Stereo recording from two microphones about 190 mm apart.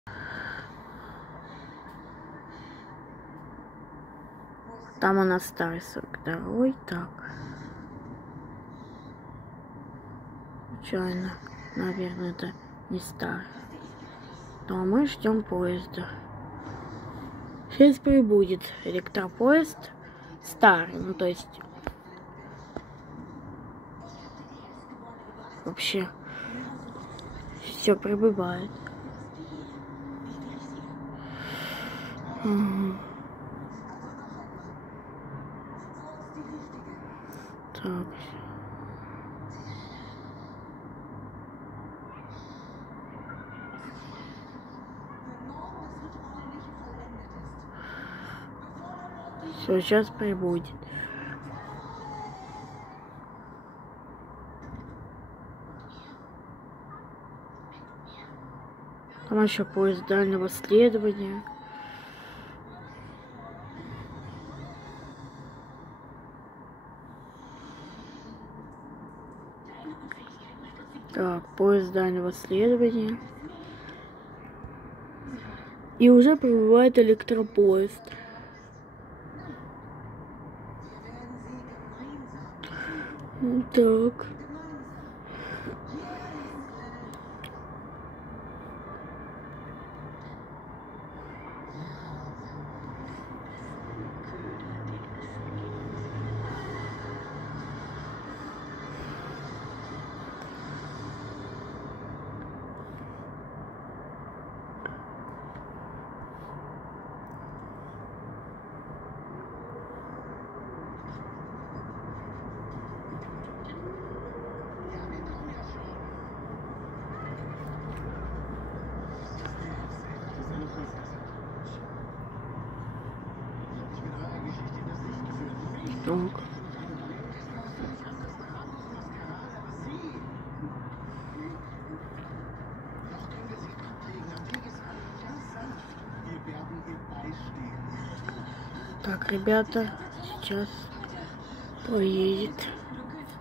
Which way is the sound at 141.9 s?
55° right (ahead or behind).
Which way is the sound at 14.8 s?
20° right (ahead or behind).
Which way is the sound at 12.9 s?
5° right (ahead or behind).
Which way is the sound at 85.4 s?
40° right (ahead or behind).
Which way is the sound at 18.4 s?
45° right (ahead or behind).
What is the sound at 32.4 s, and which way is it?
Gasp, 50° right (ahead or behind).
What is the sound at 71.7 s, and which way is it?
Speech, 30° right (ahead or behind).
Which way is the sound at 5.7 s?
5° left (ahead or behind).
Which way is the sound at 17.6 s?
60° right (ahead or behind).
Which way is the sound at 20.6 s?
30° right (ahead or behind).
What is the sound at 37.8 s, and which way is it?
Speech, 10° right (ahead or behind).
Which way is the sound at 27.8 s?
45° right (ahead or behind).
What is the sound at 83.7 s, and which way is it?
Speech, 55° right (ahead or behind).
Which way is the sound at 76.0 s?
50° right (ahead or behind).